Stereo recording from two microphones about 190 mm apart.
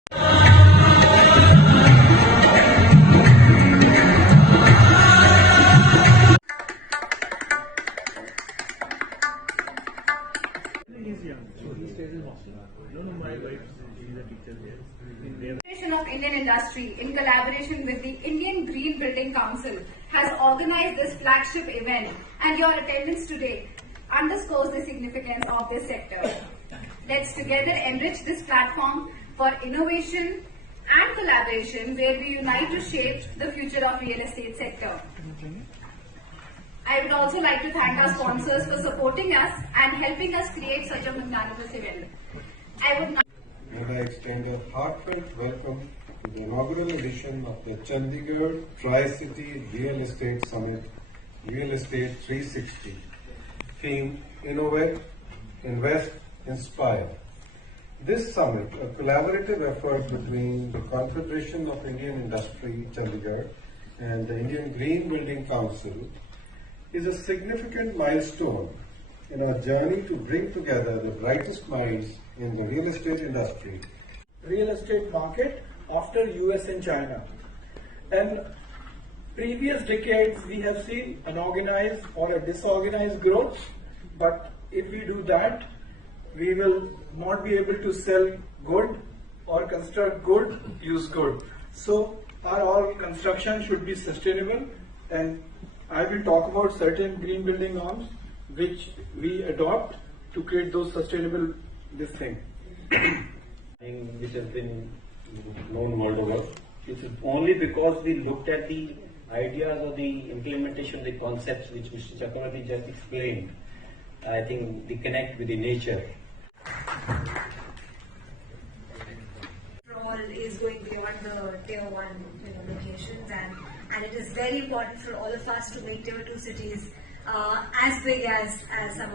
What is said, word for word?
Of Indian industry in collaboration with the Indian Green Building Council has organized this flagship event, and your attendance today underscores the significance of this sector. Let's together enrich this platform for innovation and collaboration, where we unite to shape the future of real estate sector. I would also like to thank our sponsors for supporting us and helping us create such a magnanimous event. I would not And I extend a heartfelt welcome to the inaugural edition of the Chandigarh Tri-City Real Estate Summit, Real Estate three sixty, theme Innovate, Invest, Inspire. This summit, a collaborative effort between the Confederation of Indian Industry, Chandigarh, and the Indian Green Building Council, is a significant milestone in our journey to bring together the brightest minds in the real estate industry. Real estate market after U S and China. In previous decades, we have seen an organized or a disorganized growth, but if we do that, we will not be able to sell good or construct good, use good. So our all construction should be sustainable, and I will talk about certain green building norms which we adopt to create those sustainable this thing. Which has been known world over. It's only because we looked at the ideas or the implementation of the concepts which Mister Chakravarti just explained. I think the connect with the nature. All is going beyond the tier one you know, locations, and, and it is very important for all of us to make tier two cities uh, as big as, as some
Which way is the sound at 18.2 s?
55° left (ahead or behind).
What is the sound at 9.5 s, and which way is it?
Tabla, centre (ahead or behind).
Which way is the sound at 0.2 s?
60° left (ahead or behind).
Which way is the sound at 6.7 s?
5° left (ahead or behind).